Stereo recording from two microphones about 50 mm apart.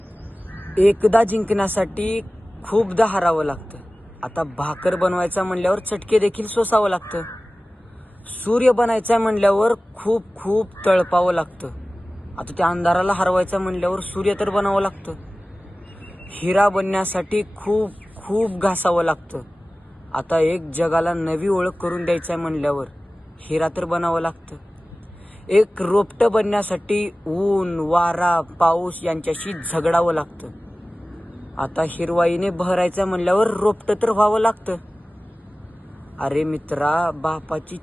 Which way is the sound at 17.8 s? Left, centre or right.
Right.